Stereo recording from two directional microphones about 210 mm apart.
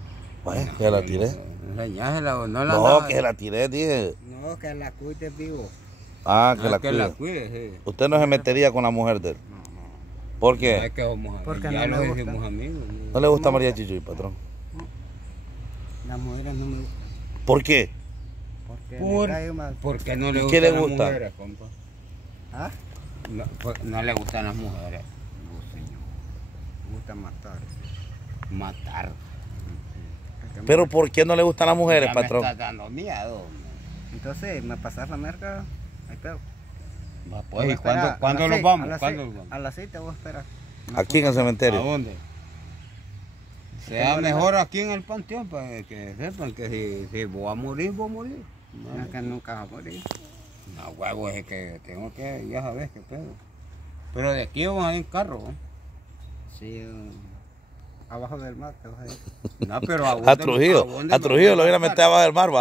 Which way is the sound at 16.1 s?
25° left (ahead or behind).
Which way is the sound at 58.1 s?
10° left (ahead or behind).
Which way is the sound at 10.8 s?
55° right (ahead or behind).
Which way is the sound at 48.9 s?
10° left (ahead or behind).